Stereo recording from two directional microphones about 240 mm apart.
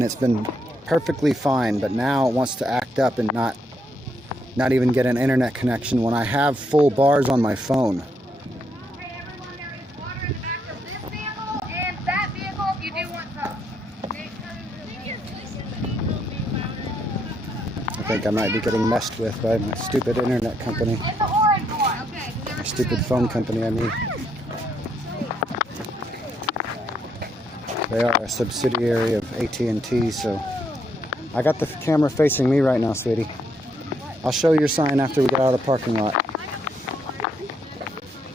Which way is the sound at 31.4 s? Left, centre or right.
Centre.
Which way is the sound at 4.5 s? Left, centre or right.
Centre.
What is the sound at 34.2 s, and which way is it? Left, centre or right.
Speech, centre.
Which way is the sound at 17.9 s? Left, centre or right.
Centre.